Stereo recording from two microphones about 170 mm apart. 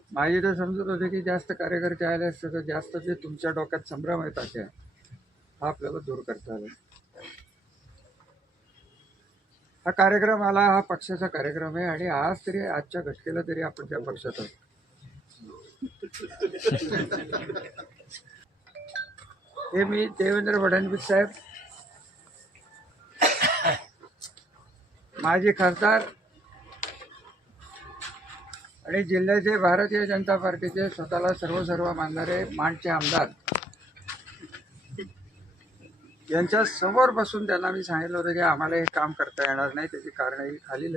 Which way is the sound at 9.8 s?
5° right (ahead or behind).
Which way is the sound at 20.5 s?
5° right (ahead or behind).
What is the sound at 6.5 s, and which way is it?
Speech, 5° right (ahead or behind).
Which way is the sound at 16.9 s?
65° right (ahead or behind).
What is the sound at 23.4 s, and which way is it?
Cough, 65° right (ahead or behind).